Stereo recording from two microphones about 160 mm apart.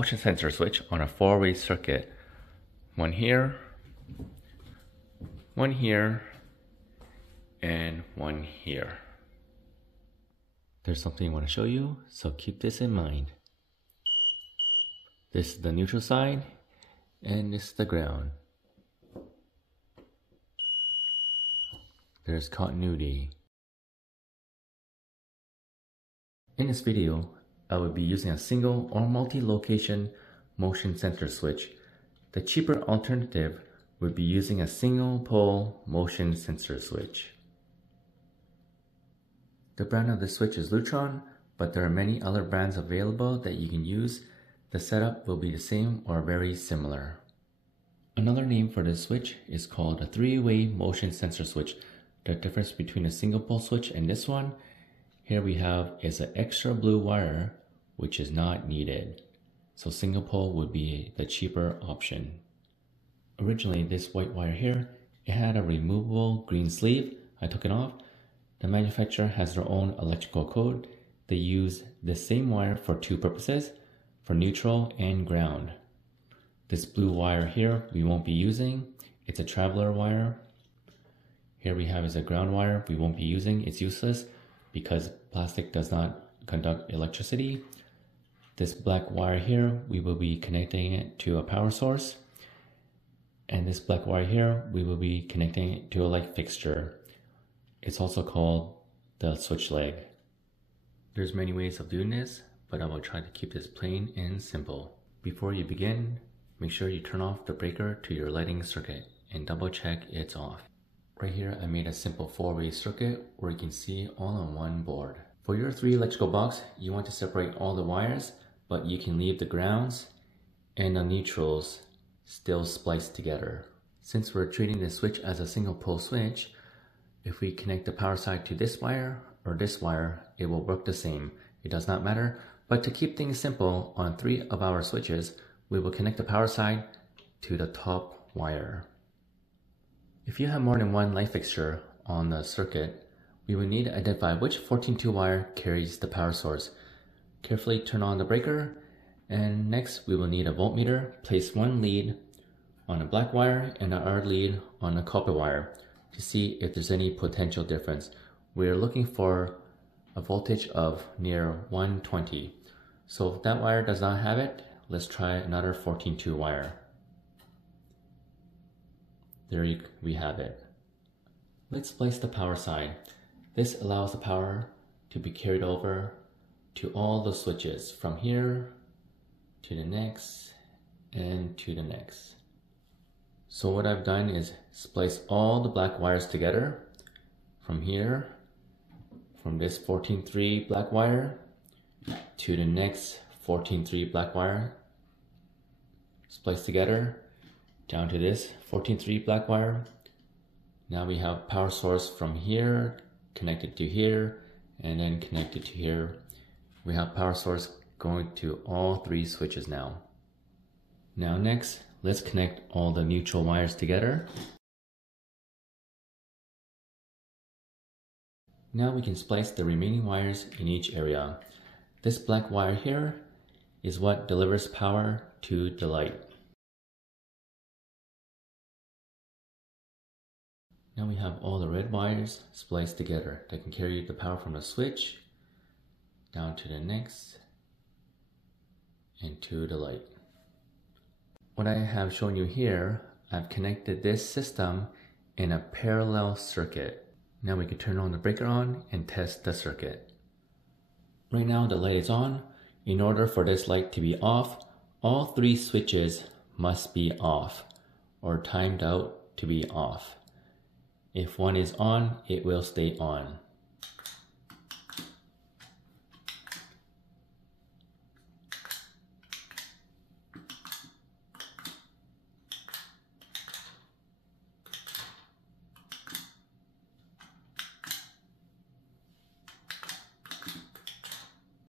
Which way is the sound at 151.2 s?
50° right (ahead or behind).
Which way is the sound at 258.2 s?
30° right (ahead or behind).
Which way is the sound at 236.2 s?
30° right (ahead or behind).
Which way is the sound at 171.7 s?
35° right (ahead or behind).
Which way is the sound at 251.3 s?
40° right (ahead or behind).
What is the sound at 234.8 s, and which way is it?
Speech, 30° right (ahead or behind).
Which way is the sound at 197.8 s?
50° right (ahead or behind).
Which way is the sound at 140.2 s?
15° right (ahead or behind).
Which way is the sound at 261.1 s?
45° right (ahead or behind).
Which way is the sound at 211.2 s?
40° right (ahead or behind).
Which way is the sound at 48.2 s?
55° right (ahead or behind).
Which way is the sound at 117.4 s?
25° right (ahead or behind).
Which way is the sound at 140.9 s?
15° right (ahead or behind).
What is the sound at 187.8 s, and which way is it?
Speech, 30° right (ahead or behind).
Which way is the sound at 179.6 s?
35° right (ahead or behind).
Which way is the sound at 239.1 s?
30° right (ahead or behind).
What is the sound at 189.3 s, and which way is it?
Speech, 35° right (ahead or behind).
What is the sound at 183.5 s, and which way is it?
Speech, 30° right (ahead or behind).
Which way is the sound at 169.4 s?
30° right (ahead or behind).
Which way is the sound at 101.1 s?
10° right (ahead or behind).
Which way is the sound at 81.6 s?
50° right (ahead or behind).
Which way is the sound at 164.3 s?
35° right (ahead or behind).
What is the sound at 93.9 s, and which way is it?
Speech, 45° right (ahead or behind).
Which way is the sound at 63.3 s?
50° right (ahead or behind).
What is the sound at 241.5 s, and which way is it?
Speech, 20° right (ahead or behind).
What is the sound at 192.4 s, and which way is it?
Speech, 40° right (ahead or behind).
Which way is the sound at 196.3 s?
35° right (ahead or behind).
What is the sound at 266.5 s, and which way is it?
Camera, centre (ahead or behind).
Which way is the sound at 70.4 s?
40° right (ahead or behind).